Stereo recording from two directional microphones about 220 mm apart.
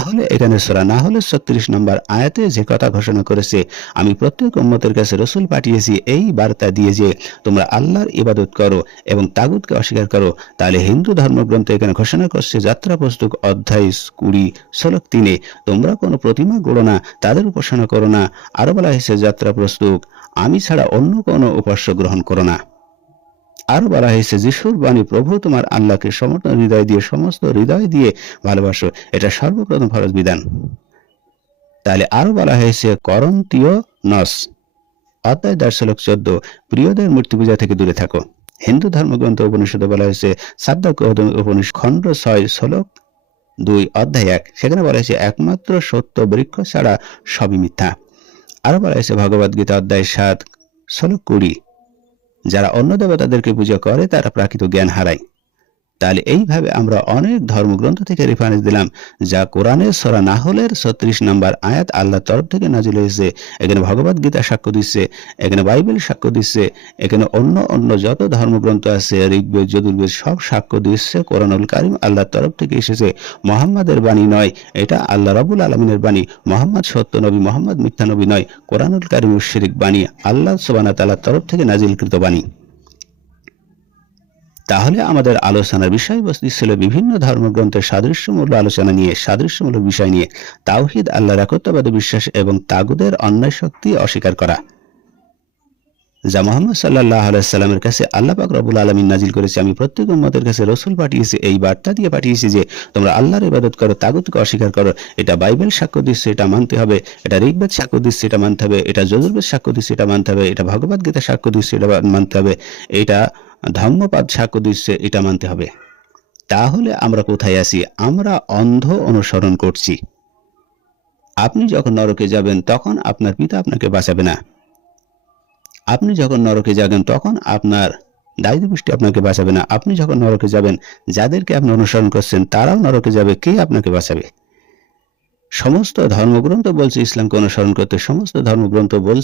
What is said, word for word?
তাহলে এখানে সূরা নাহলের ছত্রিশ নম্বর আয়াতে যে কথা ঘোষণা করেছে, আমি প্রত্যেক উম্মতের কাছে রাসূল পাঠিয়েছি এই বার্তা দিয়ে যে তোমরা আল্লাহর ইবাদত করো এবং তাগুতকে অস্বীকার করো, তাহলে হিন্দু ধর্মগ্রন্থ এখানে ঘোষণা করছে যাত্রা পুস্তক অধ্যায় কুড়ি শ্লোক তিনে, তোমরা কোনো প্রতিমা গড়ো না, তাদের উপাসনা করো না। আরো বলা হয়েছে যাত্রা পুস্তক আমি ছাড়া অন্য কোনো উপাস্য গ্রহণ করো না। আরো বলা হয়েছে যিশুর বাণী, প্রভু তোমার আল্লাহকে সমর্থ হৃদয় দিয়ে সমস্ত হৃদয় দিয়ে ভালোবাসো, এটা সর্বপ্রথম ফরজ বিধান। তাহলে আরো বলা হয়েছে করন্থীয় নস অধ্যায় দশ শ্লোক চোদ্দ, প্রিয়দের মূর্তি পূজা থেকে দূরে থাকো। হিন্দু ধর্মগ্রন্থ উপনিষদে বলা হয়েছে সাদ্দাক উপনিষদ খণ্ড ছয় শ্লোক দুই অধ্যায় এক, সেখানে বলা হয়েছে একমাত্র সত্য বৃক্ষ ছাড়া সবই মিথ্যা। আরো বলা হয়েছে ভগবদ গীতা অধ্যায় সাত শ্লোক কুড়ি, যারা অন্য দেবতাদেরকে পূজা করে তারা প্রাকৃত জ্ঞান হারায়। তাহলে এইভাবে আমরা অনেক ধর্মগ্রন্থ থেকে রেফারেন্স দিলাম যা কোরআনের সূরা নাহলের ছত্রিশ নম্বর আয়াত আল্লাহর তরফ থেকে নাজিল হয়েছে। এখানে ভগবদ গীতা সাক্ষ্য দিচ্ছে, এখানে বাইবেল সাক্ষ্য দিচ্ছে, এখানে অন্য অন্য যত ধর্মগ্রন্থ আছে ঋগ্বেদ যজুর্বেদ সব সাক্ষ্য দিচ্ছে কোরআনুল কারীম আল্লাহর তরফ থেকে এসেছে, মুহাম্মাদের বাণী নয়, এটা আল্লাহ রাব্বুল আলামিনের বাণী। মুহাম্মদ সত্য নবী, মুহাম্মদ মিথ্যা নবী নয়। কোরআনুল কারীম শিরক বাণী, আল্লাহ সুবহানাহু ওয়া তাআলার তরফ থেকে নাজিলকৃত বাণী। তাহলে আমাদের আলোচনার বিষয়বস্তু ছিল বিভিন্ন ধর্মগ্রন্থের সাদৃশ্যমূলক আলোচনা নিয়ে, সাদৃশ্যমূলক বিষয় নিয়ে, তাওহীদ আল্লাহর একত্ববাদে বিশ্বাস এবং তাগুতের অন্যায় শক্তি অস্বীকার করা, যা মুহাম্মদ সাল্লাল্লাহু আলাইহি সাল্লামের কাছে আল্লাহ পাক রব্বুল আলামিন নাজিল করেছে। আমি প্রত্যেক উম্মতের কাছে রাসূল পাঠিয়েছি, এই বার্তা দিয়ে পাঠিয়েছি যে তোমরা আল্লাহর ইবাদত করো, তাগুতকে অস্বীকার করো। এটা বাইবেল সাক্ষ্য দিচ্ছে, এটা মানতে হবে। এটা ঋগ্বেদ সাক্ষ্য দিচ্ছে, এটা মানতে হবে। এটা যজুর্বেদ সাক্ষ্য দিচ্ছে, এটা মানতে হবে। এটা ভগবদ গীতা সাক্ষ্য দিচ্ছে, এটা মানতে হবে। এটা ধর্মপাদ সাক্ষ্য দিচ্ছে, এটা মানতে হবে। তাহলে আমরা কোথায় আছি? আমরা অন্ধ অনুসরণ করছি। আপনি যখন নরকে যাবেন তখন আপনার পিতা আপনাকে বাঁচাবে না। আপনি যখন নরকে যাবেন তখন আপনার দায়িত্ব গোষ্ঠী আপনাকে বাঁচাবে না। আপনি যখন নরকে যাবেন যাদেরকে আপনি অনুসরণ করছেন তারাও নরকে যাবে, কে আপনাকে বাঁচাবে? সমস্ত ধর্মগ্রন্থ বলছে ইসলামকে অনুসরণ করতে, সমস্ত ধর্মগ্রন্থ বলছে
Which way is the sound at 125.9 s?
35° right (ahead or behind).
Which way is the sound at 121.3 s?
40° right (ahead or behind).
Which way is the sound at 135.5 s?
45° right (ahead or behind).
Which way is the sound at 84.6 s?
45° right (ahead or behind).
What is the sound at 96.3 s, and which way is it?
Speech, 45° right (ahead or behind).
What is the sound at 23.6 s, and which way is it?
Speech, 45° right (ahead or behind).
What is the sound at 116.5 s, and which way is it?
Speech, 45° right (ahead or behind).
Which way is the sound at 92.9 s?
45° right (ahead or behind).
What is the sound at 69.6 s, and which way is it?
Speech, 40° right (ahead or behind).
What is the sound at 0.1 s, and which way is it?
Speech, 50° right (ahead or behind).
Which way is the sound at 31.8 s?
45° right (ahead or behind).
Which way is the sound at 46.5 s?
40° right (ahead or behind).